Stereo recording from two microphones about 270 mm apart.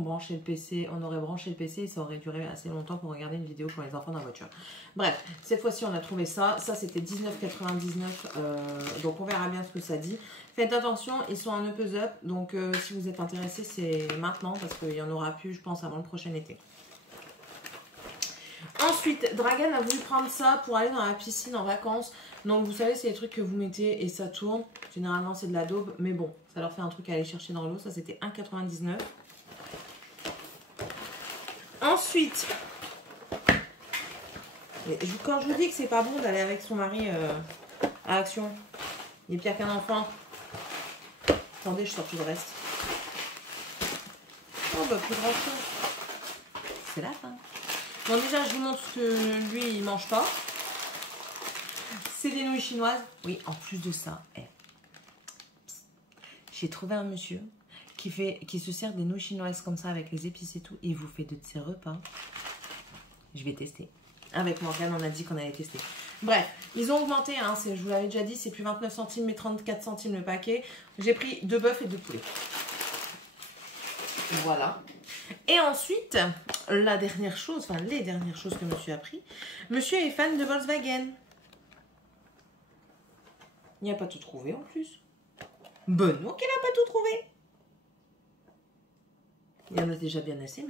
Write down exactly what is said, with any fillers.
branché le P C, on aurait branché le P C et ça aurait duré assez longtemps pour regarder une vidéo pour les enfants dans la voiture. Bref, cette fois-ci on a trouvé ça. Ça c'était dix-neuf quatre-vingt-dix-neuf, euh, donc on verra bien ce que ça dit. Faites attention, ils sont un up up, donc euh, si vous êtes intéressé, c'est maintenant parce qu'il n'y en aura plus, je pense, avant le prochain été. Ensuite, Dragan a voulu prendre ça pour aller dans la piscine en vacances. Donc vous savez, c'est des trucs que vous mettez et ça tourne. Généralement c'est de la daube, mais bon, ça leur fait un truc à aller chercher dans l'eau. Ça c'était un quatre-vingt-dix-neuf. Ensuite, quand je vous dis que c'est pas bon d'aller avec son mari euh, à Action, il est pire qu'un enfant. Attendez, je sors tout le reste. Oh bah plus grand chose. C'est la fin. Bon déjà je vous montre ce que lui il mange pas. C'est des nouilles chinoises. Oui, en plus de ça, eh, j'ai trouvé un monsieur qui, fait, qui se sert des nouilles chinoises comme ça avec les épices et tout. Et il vous fait de ses repas. Je vais tester. Avec Morgane, on a dit qu'on allait tester. Bref, ils ont augmenté. Hein, je vous l'avais déjà dit, c'est plus vingt-neuf centimes mais trente-quatre centimes le paquet. J'ai pris deux bœufs et deux poulets. Voilà. Et ensuite, la dernière chose, enfin les dernières choses que monsieur a pris. Monsieur est fan de Volkswagen. Il n'y a pas tout trouvé en plus. Benoît qui n'a pas tout trouvé. Il y en a déjà bien assez,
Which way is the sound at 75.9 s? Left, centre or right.
Right.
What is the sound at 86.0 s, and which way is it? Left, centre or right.
Speech, centre.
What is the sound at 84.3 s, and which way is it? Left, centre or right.
Speech, centre.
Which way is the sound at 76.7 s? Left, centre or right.
Centre.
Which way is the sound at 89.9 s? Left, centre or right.
Centre.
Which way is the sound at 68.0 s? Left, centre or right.
Centre.